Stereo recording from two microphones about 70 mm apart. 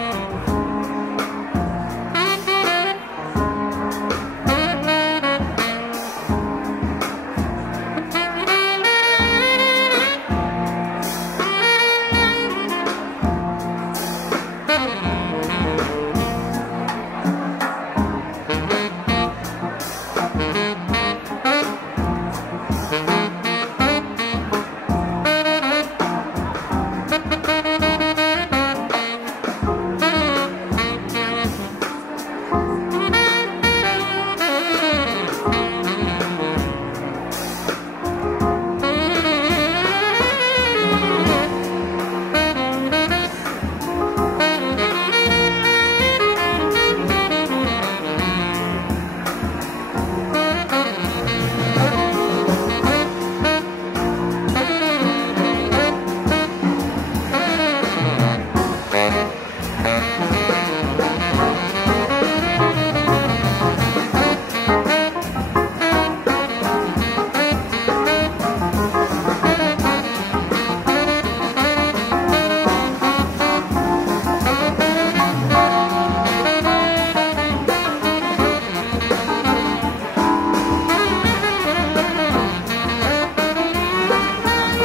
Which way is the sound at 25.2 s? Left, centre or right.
Left.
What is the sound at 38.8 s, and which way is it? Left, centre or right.
Saxophone, left.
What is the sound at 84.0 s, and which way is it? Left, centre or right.
Music, left.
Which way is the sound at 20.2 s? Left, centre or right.
Left.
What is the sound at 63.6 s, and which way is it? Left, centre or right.
Music, left.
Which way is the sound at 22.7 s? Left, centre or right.
Left.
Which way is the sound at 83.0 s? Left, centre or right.
Left.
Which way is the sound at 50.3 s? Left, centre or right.
Left.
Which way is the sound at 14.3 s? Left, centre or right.
Left.